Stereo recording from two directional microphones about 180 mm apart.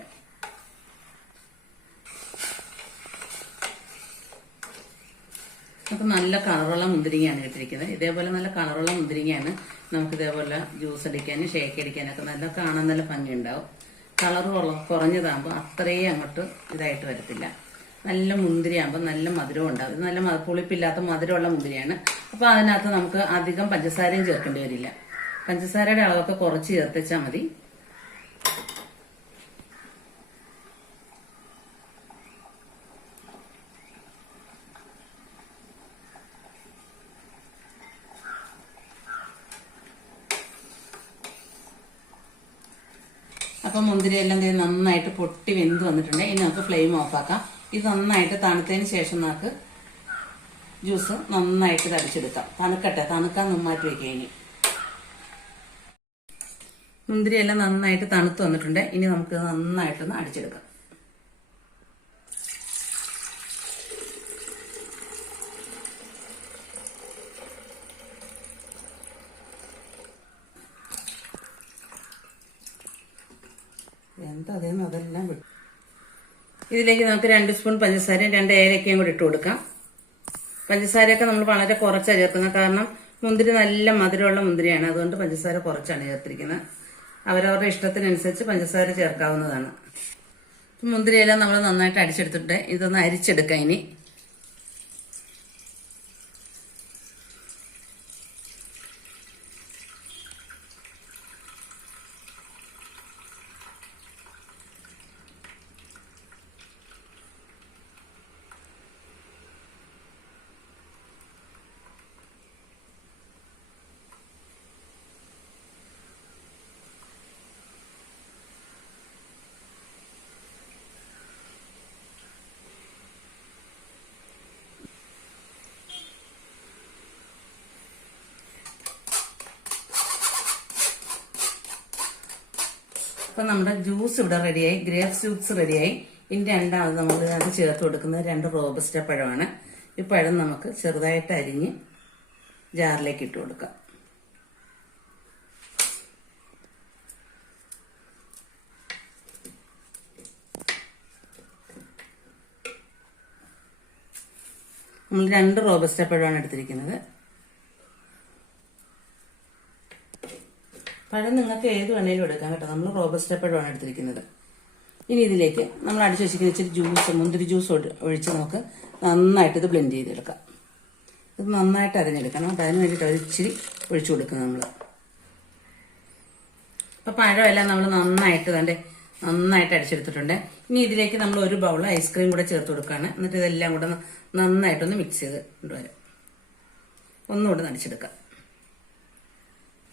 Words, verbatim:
അപ്പം നല്ല കളറുള്ള മുന്തിരിങ്ങയാണ് ഇട്ടിരിക്കുന്നത്. ഇതേപോലെ നല്ല കളറുള്ള മുന്തിരിങ്ങയാണ് നമുക്ക് ഇതേപോലെ ജ്യൂസ് അടിക്കാനും ഷേക്ക് അടിക്കാനൊക്കെ നല്ല കാണാൻ നല്ല ഭംഗി ഉണ്ടാവും. കളർ കുറഞ്ഞതാകുമ്പോൾ അത്രയും അങ്ങോട്ട് ഇതായിട്ട് വരത്തില്ല. നല്ല മുന്തിരി ആകുമ്പോൾ നല്ല മധുരവും ഉണ്ടാവും. ഇത് നല്ല പുളിപ്പില്ലാത്ത മധുരമുള്ള മുന്തിരിയാണ്. അപ്പൊ അതിനകത്ത് നമുക്ക് അധികം പഞ്ചസാരയും ചേർക്കേണ്ടി വരില്ല. പഞ്ചസാരയുടെ അളവൊക്കെ കുറച്ച് ചേർത്തിച്ചാൽ മതി. അപ്പൊ മുന്തിരി എല്ലാം നന്നായിട്ട് പൊട്ടി വെന്ത് വന്നിട്ടുണ്ട്. ഇനി നമുക്ക് ഫ്ലെയിം ഓഫ് ആക്കാം. ഇത് നന്നായിട്ട് തണുത്തതിന് ശേഷം നമുക്ക് ജ്യൂസ് നന്നായിട്ട് തടിച്ചെടുക്കാം. തണുക്കട്ടെ, തണുക്കാൻ മാറ്റി വയ്ക്കുക. ഇനി മുന്തിരി എല്ലാം നന്നായിട്ട് തണുത്ത് വന്നിട്ടുണ്ട്. ഇനി നമുക്ക് നന്നായിട്ടൊന്ന് അടിച്ചെടുക്കാം. എന്താ അതേന്ന് അതെല്ലാം വിട്ടു. ഇതിലേക്ക് നമുക്ക് രണ്ട് സ്പൂൺ പഞ്ചസാരയും രണ്ട് ഏലക്കയും കൂടി ഇട്ട് കൊടുക്കാം. പഞ്ചസാരയൊക്കെ നമ്മൾ വളരെ കുറച്ചാണ് ചേർക്കുന്നത്. കാരണം മുന്തിരി നല്ല മധുരമുള്ള മുന്തിരിയാണ്. അതുകൊണ്ട് പഞ്ചസാര കുറച്ചാണ് ചേർത്തിരിക്കുന്നത്. അവരവരുടെ ഇഷ്ടത്തിനനുസരിച്ച് പഞ്ചസാര ചേർക്കാവുന്നതാണ്. മുന്തിരിയെല്ലാം നമ്മൾ നന്നായിട്ട് അടിച്ചെടുത്തിട്ട് ഇതൊന്ന് അരിച്ചെടുക്കാം. ഇനി അപ്പൊ നമ്മുടെ ജ്യൂസ് ഇവിടെ റെഡിയായി. ഗ്രേപ്പ് ജ്യൂസ് റെഡിയായി. ഇനി രണ്ടാമത് നമ്മൾ അത് ചേർത്ത് കൊടുക്കുന്നത് രണ്ട് റോബസ്റ്റ പഴമാണ്. ഈ പഴം നമുക്ക് ചെറുതായിട്ട് അരിഞ്ഞ് ജാറിലേക്ക് ഇട്ട് കൊടുക്കാം. നമ്മൾ രണ്ട് റോബസ്റ്റ പഴമാണ് എടുത്തിരിക്കുന്നത്. പഴം നിങ്ങൾക്ക് ഏത് വേണേലും എടുക്കാം കേട്ടോ. നമ്മൾ റോബസ്റ്റ പഴമാണ് എടുത്തിരിക്കുന്നത്. ഇനി ഇതിലേക്ക് നമ്മൾ അടിച്ചു വെച്ചിരിക്കുന്ന ഇച്ചിരി ജ്യൂസ്, മുന്തിരി ജ്യൂസ് ഒഴിച്ച് നമുക്ക് നന്നായിട്ട് ഇത് ബ്ലെൻഡ് ചെയ്തെടുക്കാം. ഇത് നന്നായിട്ട് അരഞ്ഞെടുക്കണം. അപ്പം അതിന് വേണ്ടിയിട്ട് ഒരു ഇച്ചിരി ഒഴിച്ചു കൊടുക്കുന്നത് നമ്മൾ. അപ്പം പഴമെല്ലാം നമ്മൾ നന്നായിട്ട് തന്നെ നന്നായിട്ട് അടിച്ചെടുത്തിട്ടുണ്ട്. ഇനി ഇതിലേക്ക് നമ്മൾ ഒരു ബൗൾ ഐസ്ക്രീം കൂടെ ചേർത്ത് കൊടുക്കുകയാണ്. എന്നിട്ട് ഇതെല്ലാം കൂടെ നന്നായിട്ടൊന്ന് മിക്സ് ചെയ്ത് കൊണ്ടുവരാം. ഒന്നുകൂടെ നടിച്ചെടുക്കാം.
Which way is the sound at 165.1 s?
45° left (ahead or behind).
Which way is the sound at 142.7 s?
50° left (ahead or behind).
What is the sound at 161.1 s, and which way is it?
Speech, 35° left (ahead or behind).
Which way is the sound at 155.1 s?
50° left (ahead or behind).